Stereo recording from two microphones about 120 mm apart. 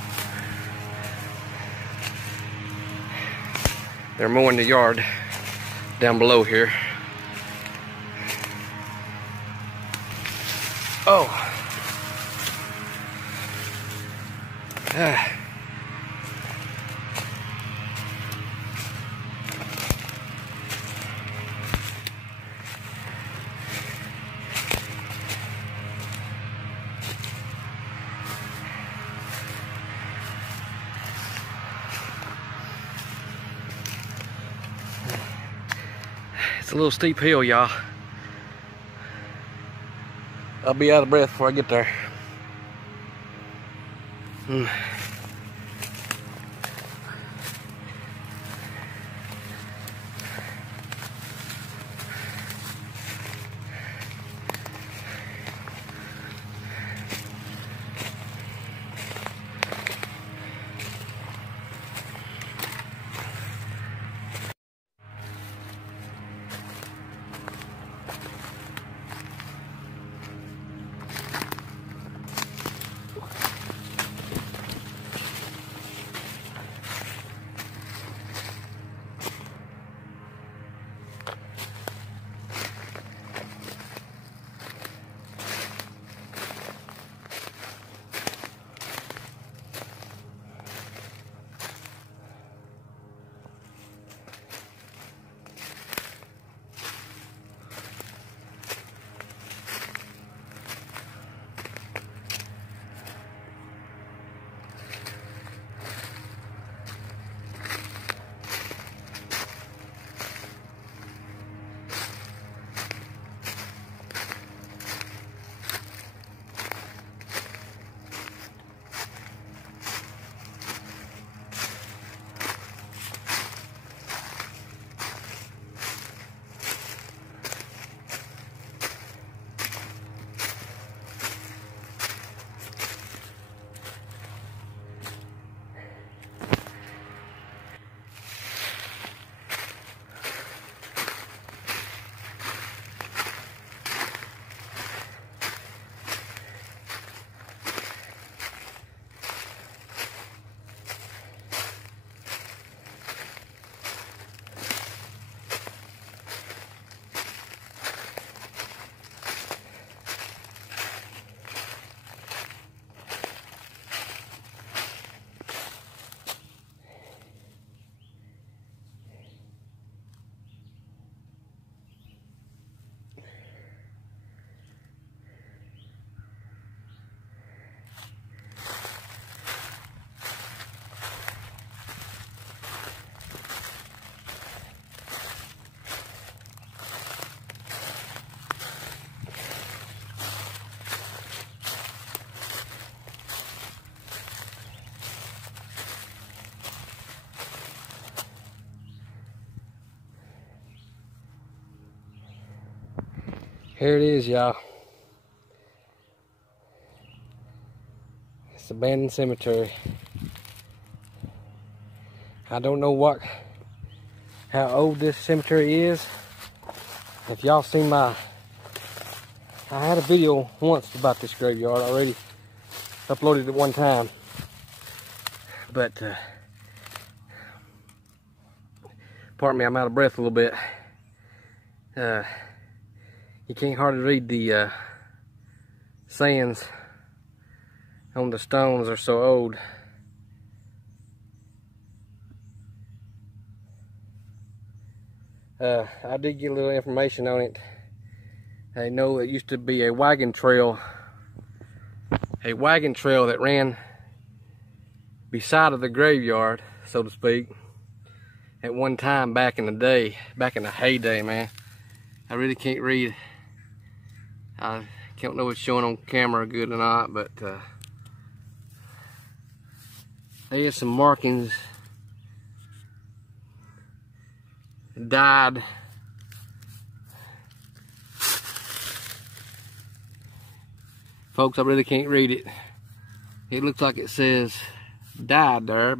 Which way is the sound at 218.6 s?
15° left (ahead or behind).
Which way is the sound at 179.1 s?
10° left (ahead or behind).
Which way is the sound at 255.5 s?
Centre (ahead or behind).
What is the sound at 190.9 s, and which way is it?
Walk, 30° left (ahead or behind).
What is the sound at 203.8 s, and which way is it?
Speech, 10° left (ahead or behind).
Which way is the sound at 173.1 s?
35° left (ahead or behind).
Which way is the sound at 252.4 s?
5° left (ahead or behind).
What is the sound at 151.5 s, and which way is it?
Crushing, 20° left (ahead or behind).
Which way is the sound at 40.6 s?
20° right (ahead or behind).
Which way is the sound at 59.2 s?
10° left (ahead or behind).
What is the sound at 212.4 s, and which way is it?
Speech, 20° left (ahead or behind).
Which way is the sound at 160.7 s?
20° left (ahead or behind).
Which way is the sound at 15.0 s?
20° left (ahead or behind).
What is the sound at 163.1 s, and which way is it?
Walk, 15° left (ahead or behind).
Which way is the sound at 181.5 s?
15° left (ahead or behind).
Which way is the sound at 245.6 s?
25° left (ahead or behind).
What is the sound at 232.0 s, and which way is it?
Speech, 20° left (ahead or behind).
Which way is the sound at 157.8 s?
15° left (ahead or behind).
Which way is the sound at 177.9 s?
30° left (ahead or behind).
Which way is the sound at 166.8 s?
25° left (ahead or behind).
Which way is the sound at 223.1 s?
30° left (ahead or behind).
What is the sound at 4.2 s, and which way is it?
Speech, 15° left (ahead or behind).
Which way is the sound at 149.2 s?
25° left (ahead or behind).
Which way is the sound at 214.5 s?
25° left (ahead or behind).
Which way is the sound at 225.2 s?
20° left (ahead or behind).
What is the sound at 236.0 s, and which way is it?
Speech, 25° left (ahead or behind).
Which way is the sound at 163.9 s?
15° left (ahead or behind).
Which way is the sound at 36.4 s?
5° left (ahead or behind).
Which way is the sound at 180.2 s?
25° left (ahead or behind).